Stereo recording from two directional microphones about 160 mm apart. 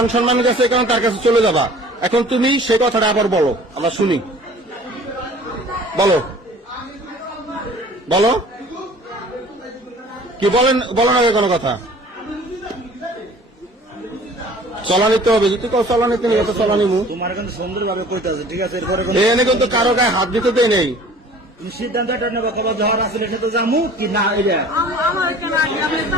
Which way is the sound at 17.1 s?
75° right (ahead or behind).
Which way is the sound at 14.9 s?
30° right (ahead or behind).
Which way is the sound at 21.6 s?
75° right (ahead or behind).